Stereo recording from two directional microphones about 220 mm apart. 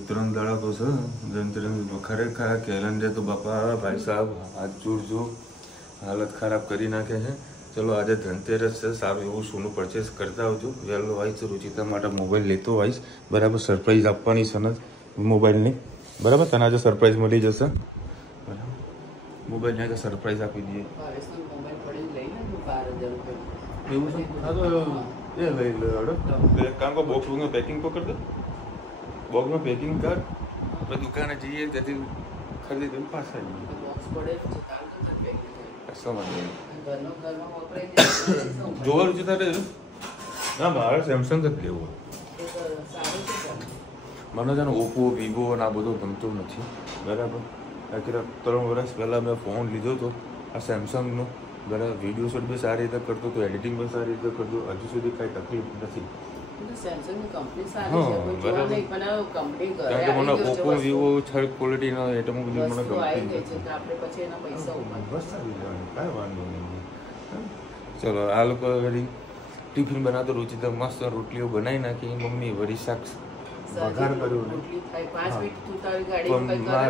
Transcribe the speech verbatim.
तिरंदाड़ा तो सर जन तिरंगी खरेखर केलंडे तो बापा भाई साहब आज चूर जो हालत खराब करी नाखे है। चलो आज धनतेरस है, सारू एवं सोनू परचेस करता होजो। वेलो आईश रुचिता माटे मोबाइल लेतो आईश, बराबर सरप्राइज आपवानी छे ने मोबाइल ने, बराबर तने आज सरप्राइज मळी जशे। मोबाइल ने आज सरप्राइज आपी दीए। हां इसको मोबाइल पड़ी लईने बारह हज़ार रुपया एवं छे। हां तो ए लई लो अडो तो एक काम को बॉक्स में पैकिंग को कर दे, बॉक्स में पैकिंग कर, આપણે દુકાને જઈએ ત્યાંથી ખરીદી દઉં પાછા બોક્સ પડે છે કાલ તો પેકિંગ કરે સમજ ઘરનો ઘરમાં વપરાઈ જાય જોવા રૂચી તારે ના મારે સેમસંગ જ લેવો સારું છે। મને છે ને ઓપ્પો વિવો અને આ બધું ગમતું નથી, બરાબર। આખરે ત્રણ વર્ષ પહેલાં મેં ફોન લીધો હતો આ સેમસંગનો, બરાબર। વિડીયો શૂટ બી સારી રીતે કરતો હતો, એડિટિંગ પણ સારી રીતે કરતો, હજુ સુધી કાંઈ તકલીફ નથી। સેમસંગ કંપની સારી છે, કોઈ જોવા નહીં પણ આ કંપની કરે કારણ કે મને ઓપ્પો વિવો થર્ડ ક્વોલિટી નો આઈટમ બધું મને ગમતી છે, તો આપણે પછી એના પૈસા ઉપર બસ આવી જવાનું, કાંઈ વાંધો નહીં। ચલો આ લોકો વળી ટિફિન બનાવતો રૂચિતા મસ્ત રોટલીઓ બનાવી નાખી, મમ્મી વળી શાક વઘાર કર્યો, રોટલી થાય પાંચ મિનિટ તું તારી ગાડી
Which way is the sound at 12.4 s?
50° right (ahead or behind).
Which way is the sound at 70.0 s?
Centre (ahead or behind).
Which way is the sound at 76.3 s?
Centre (ahead or behind).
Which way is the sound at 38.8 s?
Centre (ahead or behind).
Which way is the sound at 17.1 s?
45° right (ahead or behind).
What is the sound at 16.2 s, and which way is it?
A man's voice, 25° right (ahead or behind).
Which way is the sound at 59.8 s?
Centre (ahead or behind).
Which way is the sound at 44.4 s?
Centre (ahead or behind).